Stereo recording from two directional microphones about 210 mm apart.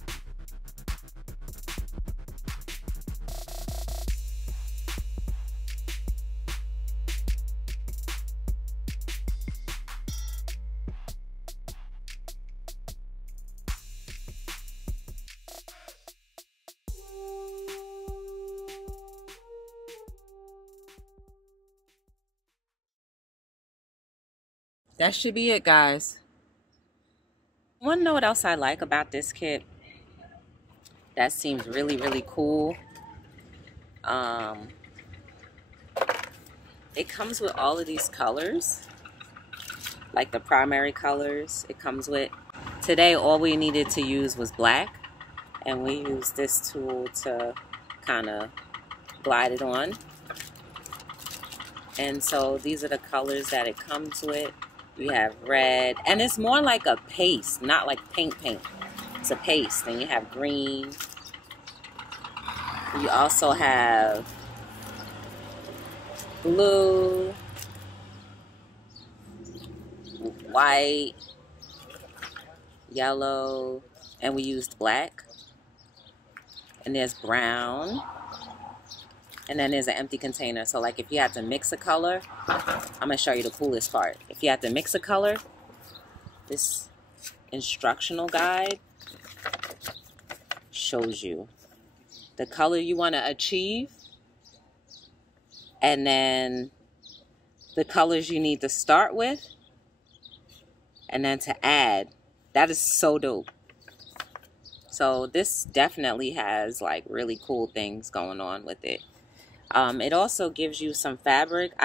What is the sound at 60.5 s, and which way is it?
Speech, 25° left (ahead or behind).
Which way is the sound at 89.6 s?
10° left (ahead or behind).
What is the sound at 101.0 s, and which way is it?
Speech, centre (ahead or behind).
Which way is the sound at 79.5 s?
5° left (ahead or behind).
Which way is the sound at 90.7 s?
Centre (ahead or behind).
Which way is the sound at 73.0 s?
5° left (ahead or behind).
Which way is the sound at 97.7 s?
Centre (ahead or behind).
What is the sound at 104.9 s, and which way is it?
Speech, centre (ahead or behind).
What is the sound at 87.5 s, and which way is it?
Speech, 5° left (ahead or behind).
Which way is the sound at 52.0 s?
5° left (ahead or behind).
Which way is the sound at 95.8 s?
Centre (ahead or behind).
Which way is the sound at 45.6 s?
5° left (ahead or behind).